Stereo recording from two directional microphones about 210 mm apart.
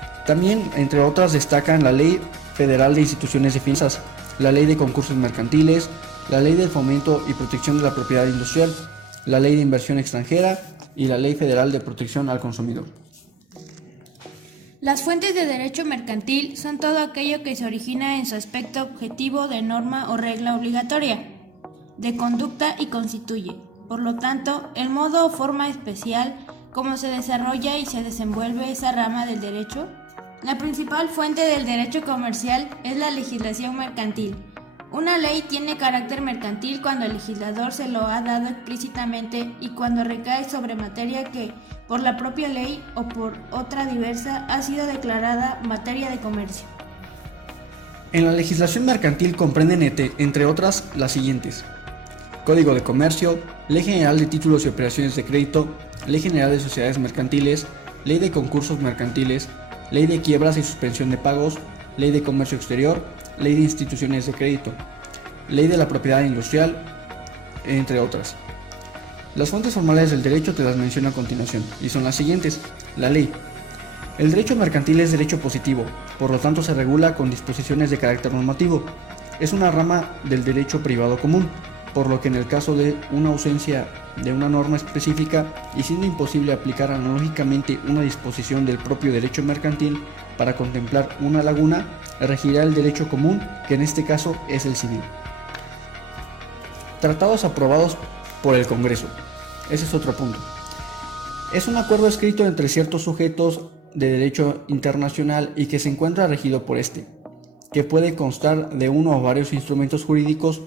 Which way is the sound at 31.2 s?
40° right (ahead or behind).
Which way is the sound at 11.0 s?
30° right (ahead or behind).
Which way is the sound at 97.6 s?
40° right (ahead or behind).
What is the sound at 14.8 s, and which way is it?
A woman's voice, 45° right (ahead or behind).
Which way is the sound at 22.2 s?
35° right (ahead or behind).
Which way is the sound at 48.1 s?
45° right (ahead or behind).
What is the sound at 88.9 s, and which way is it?
Speech, 40° right (ahead or behind).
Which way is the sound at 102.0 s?
35° right (ahead or behind).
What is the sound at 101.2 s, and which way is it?
Music, centre (ahead or behind).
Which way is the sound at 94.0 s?
40° right (ahead or behind).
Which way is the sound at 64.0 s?
40° right (ahead or behind).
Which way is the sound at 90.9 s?
40° right (ahead or behind).